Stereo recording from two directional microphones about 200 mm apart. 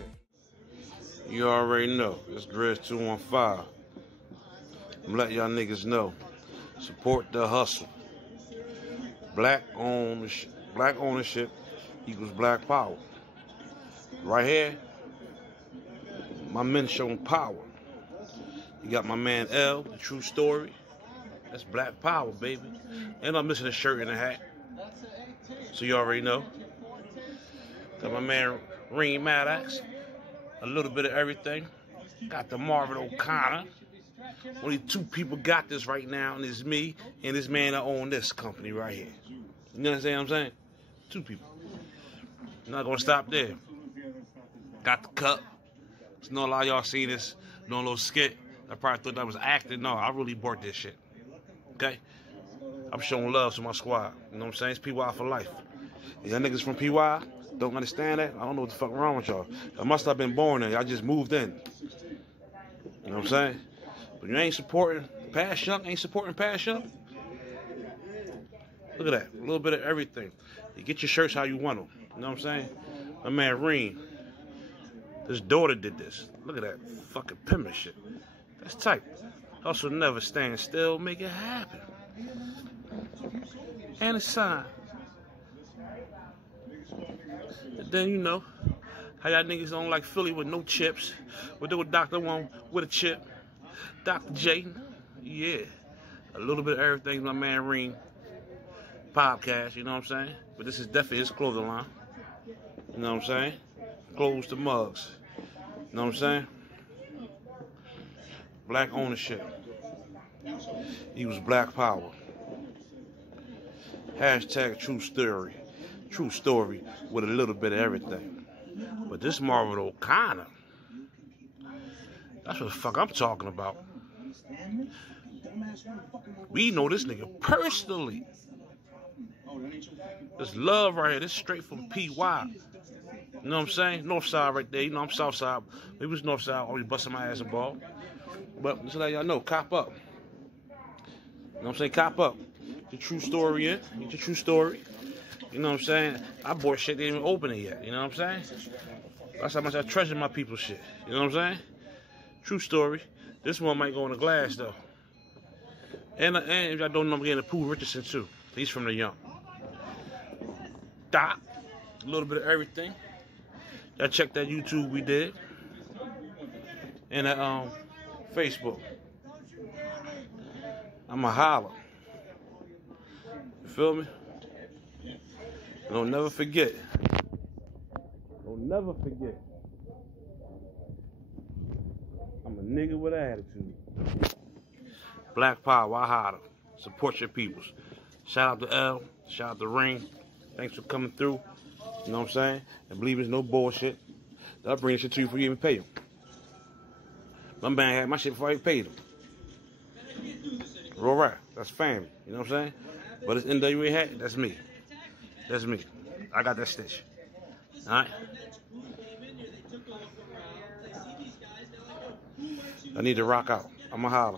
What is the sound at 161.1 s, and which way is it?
A man's voice, 5° right (ahead or behind).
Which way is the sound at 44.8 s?
5° left (ahead or behind).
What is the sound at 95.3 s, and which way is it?
A man's voice, 10° right (ahead or behind).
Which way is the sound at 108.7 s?
5° right (ahead or behind).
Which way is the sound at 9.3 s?
5° right (ahead or behind).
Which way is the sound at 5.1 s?
Centre (ahead or behind).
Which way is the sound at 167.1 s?
Centre (ahead or behind).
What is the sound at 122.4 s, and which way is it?
A man's voice, centre (ahead or behind).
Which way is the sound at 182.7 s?
5° left (ahead or behind).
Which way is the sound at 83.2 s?
50° left (ahead or behind).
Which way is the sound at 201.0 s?
10° right (ahead or behind).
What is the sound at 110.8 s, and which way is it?
A man's voice, centre (ahead or behind).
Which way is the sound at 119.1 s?
Centre (ahead or behind).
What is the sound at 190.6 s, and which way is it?
Speech, 10° right (ahead or behind).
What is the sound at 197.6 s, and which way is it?
Speech, 5° right (ahead or behind).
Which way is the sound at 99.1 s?
10° right (ahead or behind).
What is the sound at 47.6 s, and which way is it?
A man's voice, centre (ahead or behind).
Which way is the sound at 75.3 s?
5° right (ahead or behind).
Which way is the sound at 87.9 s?
15° right (ahead or behind).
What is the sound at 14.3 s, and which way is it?
A man's voice, 5° right (ahead or behind).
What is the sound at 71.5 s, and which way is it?
A man's voice, centre (ahead or behind).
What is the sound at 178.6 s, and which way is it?
Speech, 15° right (ahead or behind).